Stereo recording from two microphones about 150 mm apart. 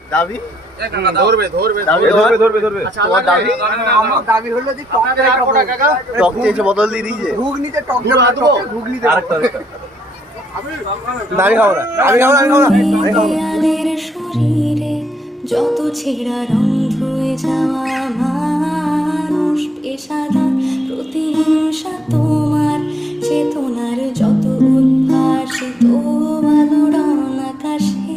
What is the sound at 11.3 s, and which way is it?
A man's voice, 15° right (ahead or behind).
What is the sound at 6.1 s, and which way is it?
A man's voice, 5° right (ahead or behind).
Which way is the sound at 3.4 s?
90° right.